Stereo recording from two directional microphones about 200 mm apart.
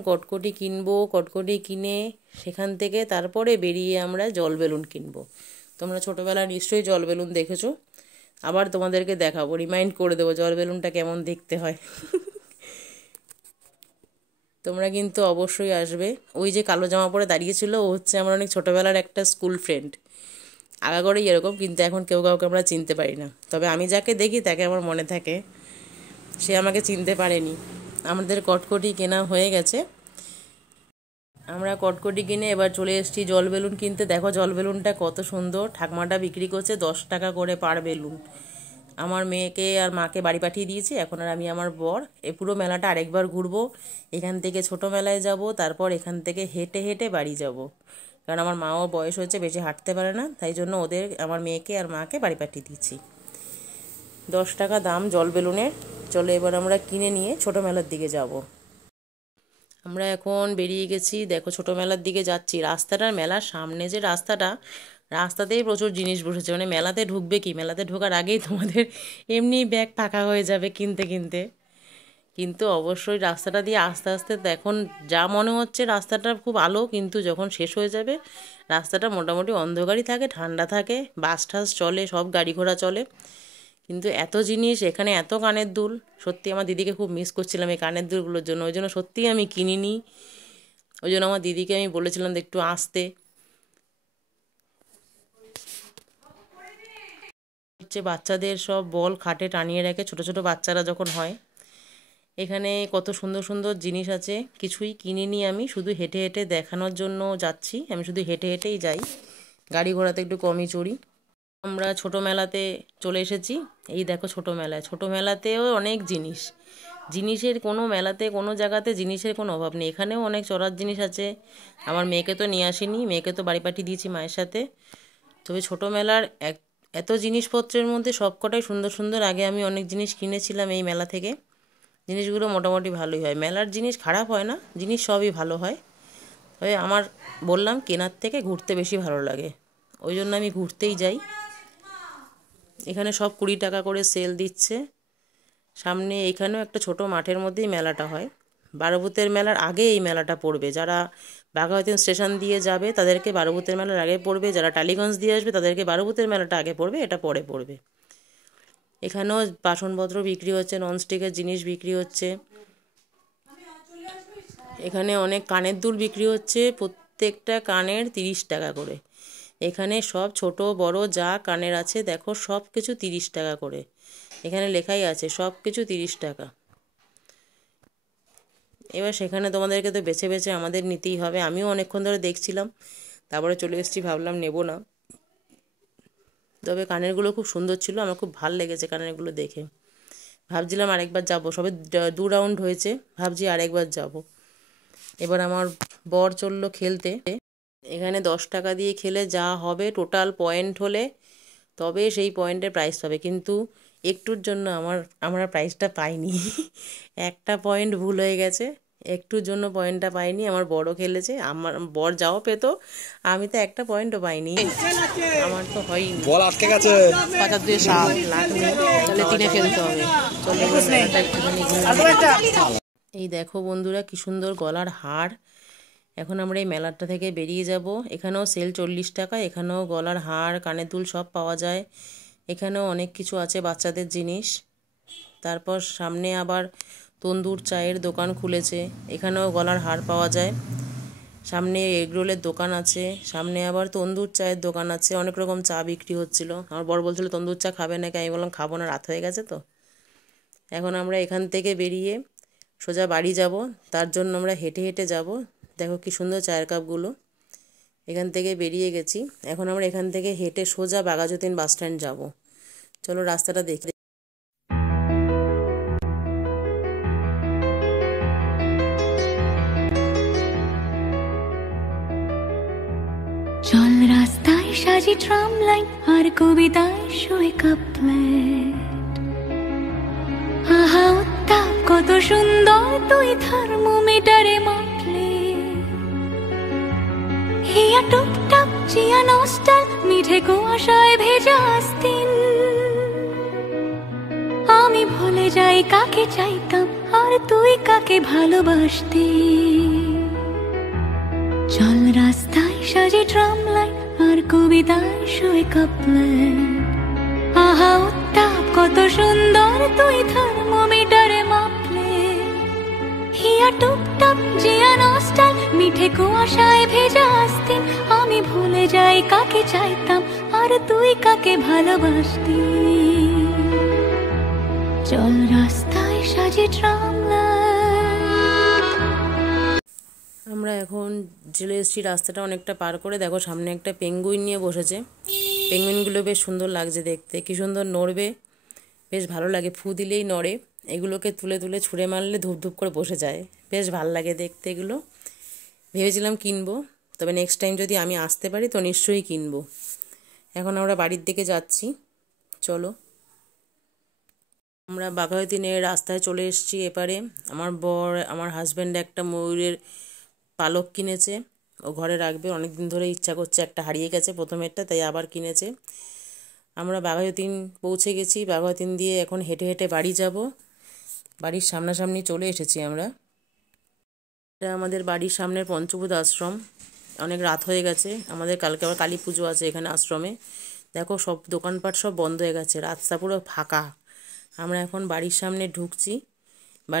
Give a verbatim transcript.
কটকটি কিনবো, কটকটি কিনে সেখান থেকে তারপরে বেরিয়ে আমরা জল বেলুন কিনবো। তোমরা ছোটোবেলায় নিশ্চয়ই জল বেলুন দেখেছো, আবার তোমাদেরকে দেখাবো, রিমাইন্ড করে দেবো জল বেলুনটা কেমন দেখতে হয়। তোমরা কিন্তু অবশ্যই আসবে। ওই যে কালো জামা পরে দাঁড়িয়েছিল ও হচ্ছে আমার অনেক ছোটোবেলার একটা স্কুল ফ্রেন্ড। আগাগোড়াই এরকম, কিন্তু এখন কেউ কাউকে আমরা চিনতে পারি না, তবে আমি যাকে দেখি তাকে আমার মনে থাকে, সে আমাকে চিনতে পারেনি। আমাদের কটকটি কেনা হয়ে গেছে, আমরা কটকটি কিনে এবার চলে এসেছি জল বেলুন কিনতে। দেখো জল বেলুনটা কত সুন্দর, ঠাকমাটা বিক্রি করছে দশ টাকা করে পার বেলুন। আমার মেয়েকে আর মাকে বাড়ি পাঠিয়ে দিয়েছি, এখন আর আমি আমার বর এই পুরো মেলাটা আরেকবার ঘুরবো। এখান থেকে ছোট মেলায় যাব, তারপর এখান থেকে হেঁটে হেঁটে বাড়ি যাব, কারণ আমার মাও বয়স হচ্ছে, বেশি হাঁটতে পারে না, তাই জন্য ওদের আমার মেয়েকে আর মাকে বাড়ি পাঠিয়ে দিচ্ছি। দশ টাকা দাম জল বেলুনের। চলো এবার আমরা কিনে নিয়ে ছোট মেলার দিকে যাব। আমরা এখন বেরিয়ে গেছি, দেখো ছোট মেলার দিকে যাচ্ছি। রাস্তাটার মেলার সামনে যে রাস্তাটা, রাস্তাতেই প্রচুর জিনিস বসেছে, মানে মেলাতে ঢুকবে কি, মেলাতে ঢোকার আগেই তোমাদের এমনি ব্যাগ ফাঁকা হয়ে যাবে কিনতে কিনতে। কিন্তু অবশ্যই রাস্তাটা দিয়ে আস্তে আস্তে, এখন যা মনে হচ্ছে রাস্তাটা খুব আলো, কিন্তু যখন শেষ হয়ে যাবে রাস্তাটা মোটামুটি অন্ধকারই থাকে, ঠান্ডা থাকে, বাস টাস চলে, সব গাড়ি ঘোড়া চলে। কিন্তু এত জিনিস এখানে, এত কানের দুল, সত্যি আমার দিদিকে খুব মিস করছিলাম এই কানের দুলগুলোর জন্য, ওই জন্য সত্যিই আমি কিনিনি। ওই জন্য আমার দিদিকে আমি বলেছিলাম যে একটু আসতে। হচ্ছে বাচ্চাদের সব বল খাটে টানিয়ে রাখে, ছোট ছোট বাচ্চারা যখন হয়। এখানে কত সুন্দর সুন্দর জিনিস আছে, কিছুই কিনিনি আমি, শুধু হেঁটে হেঁটে দেখানোর জন্য যাচ্ছি। আমি শুধু হেঁটে হেঁটেই যাই, গাড়ি ঘোড়াতে একটু কমই চড়ি। আমরা ছোট মেলাতে চলে এসেছি, এই দেখো ছোট মেলায়। ছোট মেলাতেও অনেক জিনিস, জিনিসের কোনো মেলাতে কোনো জায়গাতে জিনিসের কোনো অভাব নেই। এখানেও অনেক চড়ার জিনিস আছে। আমার মেয়েকে তো নিয়ে আসিনি, মেয়েকে তো বাড়ি পাঠিয়ে দিয়েছি মায়ের সাথে। তবে ছোট মেলার এক এত জিনিসপত্রের মধ্যে সবকটাই সুন্দর সুন্দর। আগে আমি অনেক জিনিস কিনেছিলাম এই মেলা থেকে, জিনিসগুলো মোটামুটি ভালোই হয়। মেলার জিনিস খারাপ হয় না, জিনিস সবই ভালো হয়। তবে আমার বললাম কেনার থেকে ঘুরতে বেশি ভালো লাগে, ওই জন্য আমি ঘুরতেই যাই। এখানে সব কুড়ি টাকা করে সেল দিচ্ছে সামনে। এখানেও একটা ছোট মাঠের মধ্যেই মেলাটা হয়। বারোভূতের মেলার আগে এই মেলাটা পড়বে। যারা বাঘাযতীন স্টেশন দিয়ে যাবে তাদেরকে বারোভূতের মেলার আগে পড়বে, যারা টালিগঞ্জ দিয়ে আসবে তাদেরকে বারোভূতের মেলাটা আগে পড়বে, এটা পরে পড়বে। এখানেও বাসনপত্র বিক্রি হচ্ছে, ননস্টিকের জিনিস বিক্রি হচ্ছে। এখানে অনেক কানের দুল বিক্রি হচ্ছে, প্রত্যেকটা কানের তিরিশ টাকা করে। এখানে সব ছোট বড় যা কানের আছে দেখো, সব কিছু তিরিশ টাকা করে। এখানে লেখাই আছে সব কিছু তিরিশ টাকা। এবার সেখানে তোমাদেরকে তো বেছে বেছে আমাদের নিতেই হবে। আমিও অনেকক্ষণ ধরে দেখছিলাম, তারপরে চলে এসেছি, ভাবলাম নেব না। তবে কানেরগুলো খুব সুন্দর ছিল, আমার খুব ভালো লেগেছে কানেরগুলো দেখে। ভাবছিলাম আরেকবার যাব, সবে দু রাউন্ড হয়েছে, ভাবছি আরেকবার যাব। এবার আমার বর চললো খেলতে। এখানে দশ টাকা দিয়ে খেলে যা হবে টোটাল পয়েন্ট হলে তবে সেই পয়েন্টের প্রাইজ পাবে, কিন্তু একটুর জন্য আমার আমরা প্রাইজটা পাইনি। একটা পয়েন্ট ভুল হয়ে গেছে, একটুর জন্য পয়েন্টটা পাইনি। আমার বড় খেলেছে, আমার বর যাও পেত, আমি তো একটা পয়েন্টও পাইনি। আমার তো হয়নি, বল আটকে গেছে। পাঁচার দুই সাত লাগবে, তাহলে তিনে খেলতে হবে। চলে একটুখানি। এই দেখো বন্ধুরা কি সুন্দর গলার হার। এখন আমরা এই মেলাটা থেকে বেরিয়ে যাব। এখানেও সেল চল্লিশ টাকা, এখানেও গলার হার কানের দুল সব পাওয়া যায়। এখানেও অনেক কিছু আছে বাচ্চাদের জিনিস। তারপর সামনে আবার তন্দুর চায়ের দোকান খুলেছে, এখানেও গলার হার পাওয়া যায়। সামনে এগরোলের দোকান আছে, সামনে আবার তন্দুর চায়ের দোকান আছে, অনেক রকম চা বিক্রি হচ্ছিল। আমার বর বলছিল তন্দুর চা খাবে নাকি, আমি বললাম খাবো না, রাত হয়ে গেছে তো। এখন আমরা এখান থেকে বেরিয়ে সোজা বাড়ি যাব, তার জন্য আমরা হেঁটে হেঁটে যাব। দেখো কি সুন্দর চায়ের কাপগুলো। এখান থেকে বেরিয়ে গেছি, এখন আমরা এখান থেকে হেঁটে সোজা বাঘাযতীন বাস স্ট্যান্ড যাব। চলো রাস্তাটা দেখি। চল রাস্তায় সাজি ট্রাম লাইন আর কবিতায় শুয়ে কাপলেট। আহা উত্তাপ কত সুন্দর তুই থার্মোমিটারে মাপলে। হিয়া টুপটাপ চিয়া নস্টাল মিঠে কুয়াশায় ভেজা আস্তিন। আমি ভুলে যাই কাকে চাইতাম আর তুই কাকে ভালোবাসতি। চল রাস্তায় সাজে ট্রাম লাইন আর কবিতায় শুয়ে কাপলেট। আহা উত্তাপ কত সুন্দর তুই থার্মোমিটারে মাপলে। হিয়া টুপটাপ জিয়া নস্টাল মিঠে কুয়াশায় ভেজা আস্তিন। আমি ভুলে যাই কাকে চাইতাম আর তুই কাকে ভালোবাসতি। চল রাস্তায় সাজে ট্রাম লাইন। আমরা এখন চলে এসেছি, রাস্তাটা অনেকটা পার করে। দেখো সামনে একটা পেঙ্গুইন নিয়ে বসেছে। পেঙ্গুইনগুলো বেশ সুন্দর লাগছে দেখতে, কি সুন্দর নড়বে, বেশ ভালো লাগে, ফু দিলেই নড়ে। এগুলোকে তুলে তুলে ছুঁড়ে মারলে ধূপ ধূপ করে বসে যায়, বেশ ভালো লাগে দেখতে এগুলো। ভেবেছিলাম কিনবো, তবে নেক্সট টাইম যদি আমি আসতে পারি তো নিশ্চয়ই কিনবো। এখন আমরা বাড়ির দিকে যাচ্ছি, চলো। আমরা বাঘাযতীনের রাস্তায় চলে এসেছি এপারে। আমার বর আমার হাজব্যান্ড একটা ময়ূরের পালক কিনেছে, ও ঘরে রাখবে, অনেকদিন ধরে ইচ্ছা করছে, একটা হারিয়ে গেছে প্রথমেরটা, তাই আবার কিনেছে। আমরা বাঘাযতীন পৌঁছে গেছি, বাঘাযতীন দিয়ে এখন হেঁটে হেঁটে বাড়ি যাব। বাড়ির সামনাসামনি চলে এসেছি আমরা। এটা আমাদের বাড়ির সামনের পঞ্চভূত আশ্রম। অনেক রাত হয়ে গেছে, আমাদের কালকে আবার কালী পুজো আছে এখানে আশ্রমে। দেখো সব দোকানপাট সব বন্ধ হয়ে গেছে, রাস্তা পুরো ফাঁকা। আমরা এখন বাড়ির সামনে ঢুকছি।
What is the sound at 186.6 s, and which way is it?
Speech, 15° right (ahead or behind).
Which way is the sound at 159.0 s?
5° right (ahead or behind).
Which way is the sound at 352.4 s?
20° right (ahead or behind).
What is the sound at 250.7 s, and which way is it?
Speech, 5° right (ahead or behind).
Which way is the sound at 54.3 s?
10° right (ahead or behind).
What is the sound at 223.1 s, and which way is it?
Speech, 5° right (ahead or behind).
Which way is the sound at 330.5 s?
15° right (ahead or behind).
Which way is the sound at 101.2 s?
5° right (ahead or behind).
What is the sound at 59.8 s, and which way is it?
Speech, 10° right (ahead or behind).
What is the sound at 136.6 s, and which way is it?
Speech, 10° right (ahead or behind).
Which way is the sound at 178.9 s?
10° right (ahead or behind).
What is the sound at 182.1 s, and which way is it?
Speech, 10° right (ahead or behind).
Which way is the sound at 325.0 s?
Centre (ahead or behind).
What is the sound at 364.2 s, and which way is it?
Speech, 15° right (ahead or behind).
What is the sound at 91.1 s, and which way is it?
Speech, 5° right (ahead or behind).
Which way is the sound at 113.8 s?
5° right (ahead or behind).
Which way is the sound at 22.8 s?
15° right (ahead or behind).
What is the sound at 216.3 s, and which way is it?
Speech, 45° left (ahead or behind).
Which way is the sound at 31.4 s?
5° right (ahead or behind).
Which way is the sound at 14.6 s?
10° right (ahead or behind).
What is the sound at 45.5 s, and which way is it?
Speech, 10° right (ahead or behind).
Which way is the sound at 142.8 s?
5° right (ahead or behind).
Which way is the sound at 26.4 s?
10° right (ahead or behind).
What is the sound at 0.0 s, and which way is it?
Speech, 10° right (ahead or behind).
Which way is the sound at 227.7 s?
10° right (ahead or behind).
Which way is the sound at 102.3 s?
5° right (ahead or behind).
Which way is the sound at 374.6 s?
15° right (ahead or behind).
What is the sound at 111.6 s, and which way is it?
Speech, centre (ahead or behind).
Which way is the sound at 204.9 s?
10° right (ahead or behind).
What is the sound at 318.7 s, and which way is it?
Music, centre (ahead or behind).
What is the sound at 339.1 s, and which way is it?
Music, 5° right (ahead or behind).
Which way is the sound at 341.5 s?
10° right (ahead or behind).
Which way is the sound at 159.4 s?
5° right (ahead or behind).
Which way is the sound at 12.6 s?
10° right (ahead or behind).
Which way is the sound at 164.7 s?
5° right (ahead or behind).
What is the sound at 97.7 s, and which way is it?
Speech, 5° right (ahead or behind).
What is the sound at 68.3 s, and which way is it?
A woman's voice, centre (ahead or behind).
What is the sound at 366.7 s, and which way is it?
Speech, 10° right (ahead or behind).